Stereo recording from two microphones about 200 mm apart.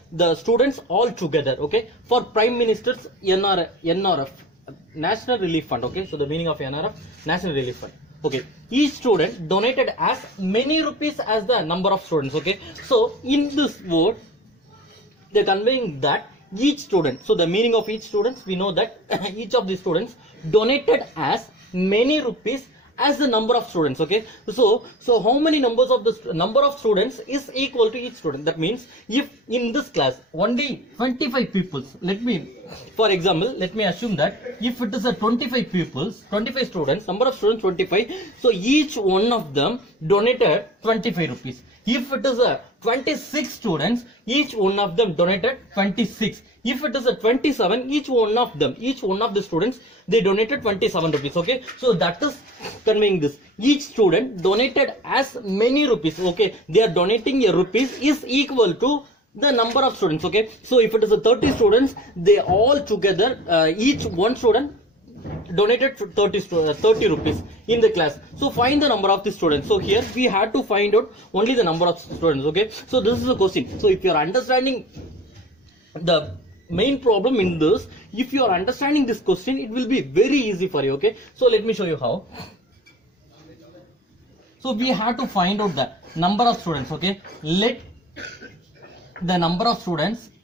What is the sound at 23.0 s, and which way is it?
Speech, 40° left (ahead or behind).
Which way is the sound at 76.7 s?
35° left (ahead or behind).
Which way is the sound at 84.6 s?
20° left (ahead or behind).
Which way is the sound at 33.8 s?
20° left (ahead or behind).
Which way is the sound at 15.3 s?
40° left (ahead or behind).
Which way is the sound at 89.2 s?
20° left (ahead or behind).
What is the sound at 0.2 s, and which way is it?
Speech, 35° left (ahead or behind).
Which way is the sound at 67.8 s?
35° left (ahead or behind).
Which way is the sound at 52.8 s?
40° left (ahead or behind).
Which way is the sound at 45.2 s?
25° left (ahead or behind).